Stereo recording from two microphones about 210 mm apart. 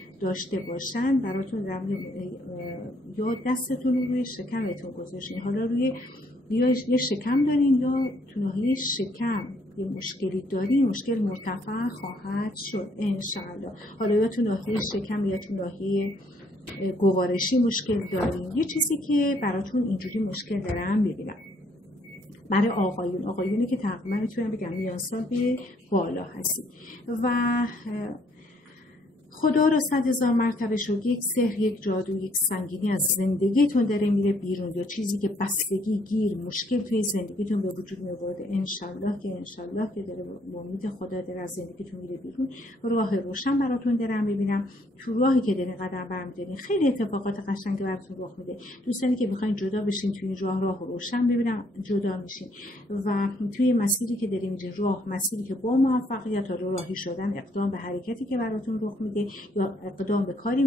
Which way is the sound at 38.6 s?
40° left (ahead or behind).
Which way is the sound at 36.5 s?
40° left (ahead or behind).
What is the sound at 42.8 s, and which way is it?
A woman's voice, 40° left (ahead or behind).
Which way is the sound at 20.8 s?
40° left (ahead or behind).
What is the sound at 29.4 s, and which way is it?
A woman's voice, 40° left (ahead or behind).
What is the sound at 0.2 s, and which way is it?
A woman's voice, 40° left (ahead or behind).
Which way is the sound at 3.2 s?
40° left (ahead or behind).